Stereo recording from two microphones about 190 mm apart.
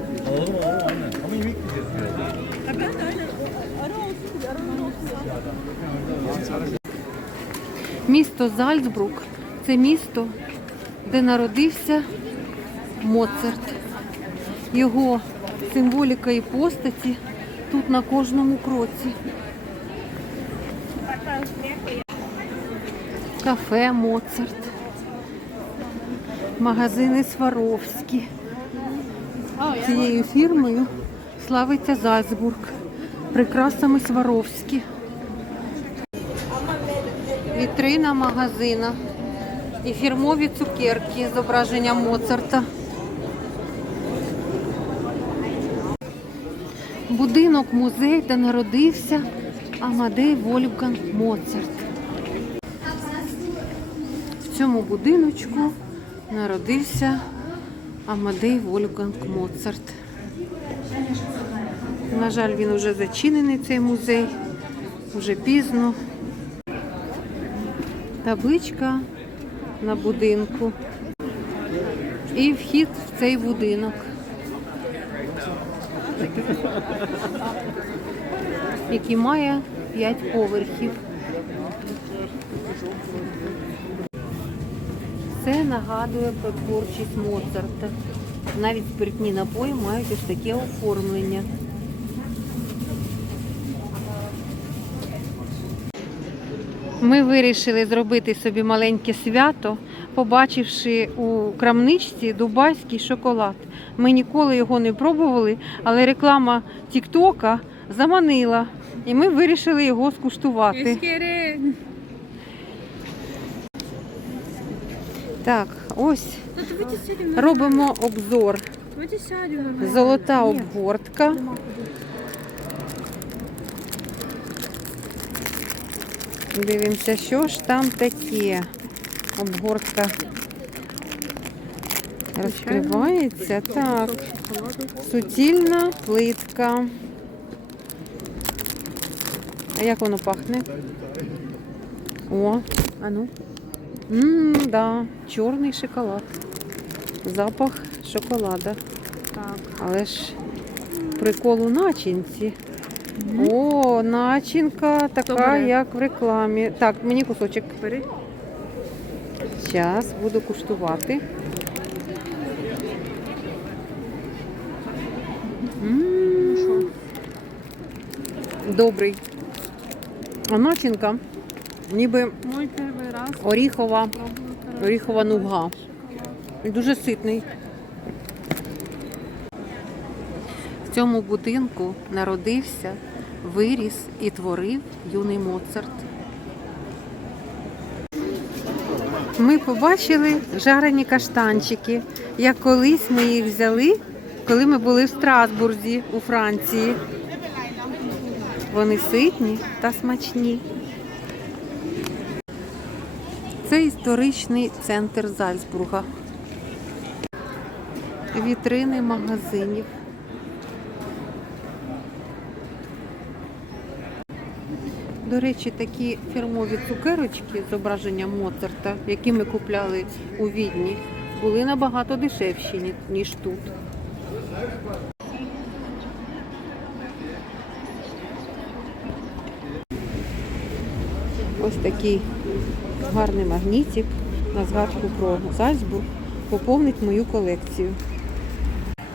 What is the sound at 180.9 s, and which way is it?
Speech, centre (ahead or behind).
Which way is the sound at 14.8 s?
Centre (ahead or behind).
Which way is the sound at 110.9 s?
65° right (ahead or behind).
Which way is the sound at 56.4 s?
5° left (ahead or behind).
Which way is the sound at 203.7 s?
Centre (ahead or behind).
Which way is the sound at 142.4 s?
Centre (ahead or behind).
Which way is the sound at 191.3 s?
5° right (ahead or behind).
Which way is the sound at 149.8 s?
5° right (ahead or behind).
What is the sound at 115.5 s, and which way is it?
Speech, centre (ahead or behind).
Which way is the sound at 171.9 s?
15° right (ahead or behind).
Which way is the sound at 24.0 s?
10° right (ahead or behind).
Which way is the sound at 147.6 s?
Centre (ahead or behind).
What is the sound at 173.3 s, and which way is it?
Speech, 15° right (ahead or behind).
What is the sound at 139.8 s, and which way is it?
Speech, 5° right (ahead or behind).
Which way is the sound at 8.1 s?
Centre (ahead or behind).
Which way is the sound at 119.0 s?
60° right (ahead or behind).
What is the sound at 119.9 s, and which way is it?
Speech, centre (ahead or behind).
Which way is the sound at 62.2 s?
Centre (ahead or behind).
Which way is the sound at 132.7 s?
5° left (ahead or behind).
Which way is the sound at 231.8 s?
5° left (ahead or behind).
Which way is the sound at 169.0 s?
10° right (ahead or behind).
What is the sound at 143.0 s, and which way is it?
Speech, 20° right (ahead or behind).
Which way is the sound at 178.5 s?
45° right (ahead or behind).